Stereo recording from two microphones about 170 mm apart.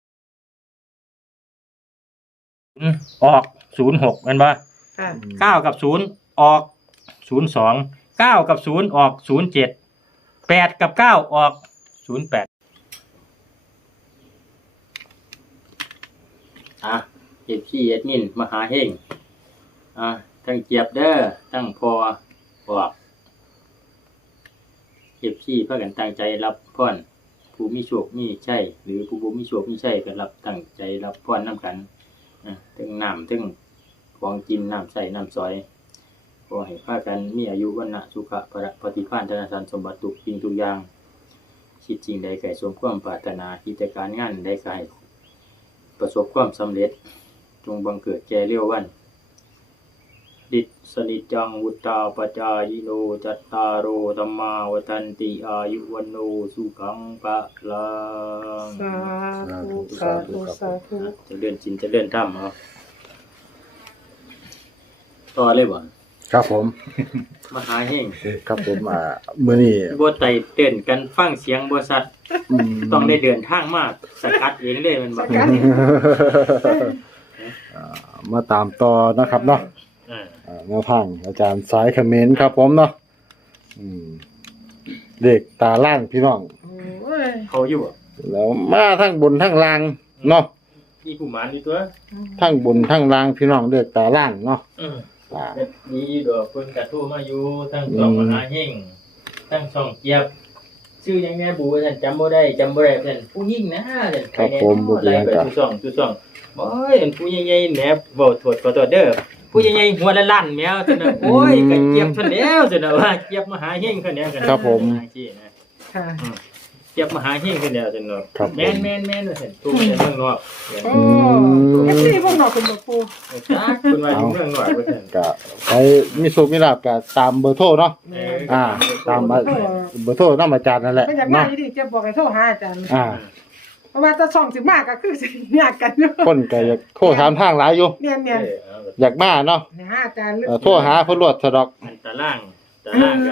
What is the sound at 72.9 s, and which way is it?
Speech, 15° left (ahead or behind).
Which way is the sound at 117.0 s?
10° left (ahead or behind).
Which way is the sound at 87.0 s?
60° left (ahead or behind).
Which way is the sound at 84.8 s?
10° right (ahead or behind).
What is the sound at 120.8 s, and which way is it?
Speech, 45° left (ahead or behind).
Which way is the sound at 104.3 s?
10° right (ahead or behind).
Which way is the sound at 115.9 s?
65° left (ahead or behind).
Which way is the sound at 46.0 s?
20° left (ahead or behind).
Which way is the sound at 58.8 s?
50° left (ahead or behind).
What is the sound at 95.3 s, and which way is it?
Speech, 10° right (ahead or behind).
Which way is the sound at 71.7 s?
15° left (ahead or behind).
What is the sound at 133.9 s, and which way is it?
A woman's voice, 60° left (ahead or behind).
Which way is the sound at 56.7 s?
15° left (ahead or behind).